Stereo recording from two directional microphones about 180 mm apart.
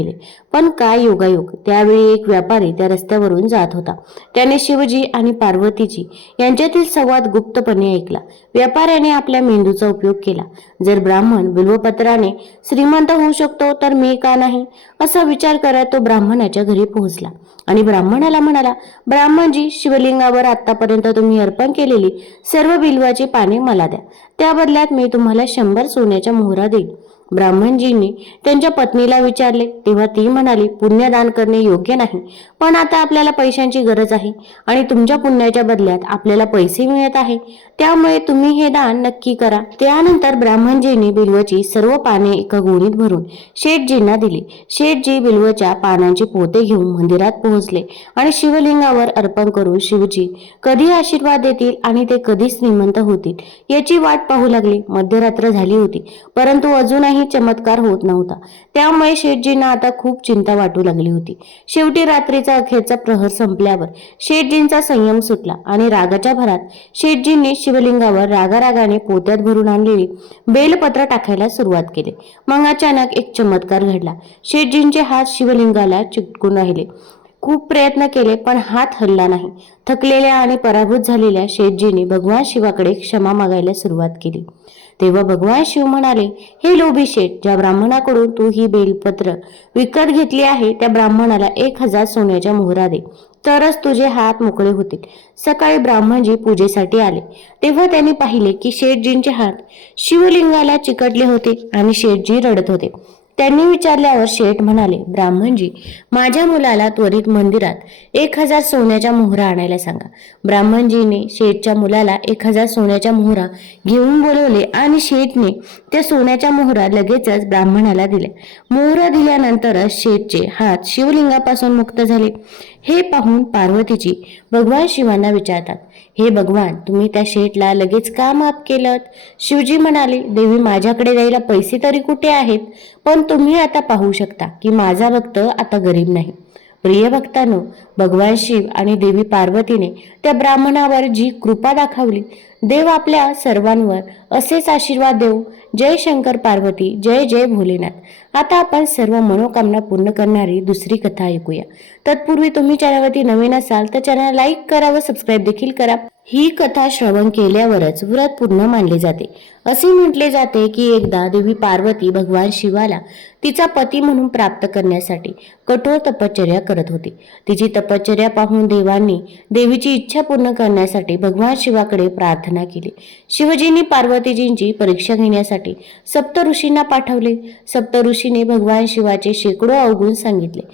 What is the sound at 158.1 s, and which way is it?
A woman's voice, 40° left (ahead or behind).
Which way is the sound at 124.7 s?
40° left (ahead or behind).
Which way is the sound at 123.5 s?
60° left (ahead or behind).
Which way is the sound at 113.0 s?
40° left (ahead or behind).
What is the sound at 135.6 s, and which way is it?
A woman's voice, 40° left (ahead or behind).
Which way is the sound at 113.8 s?
65° left (ahead or behind).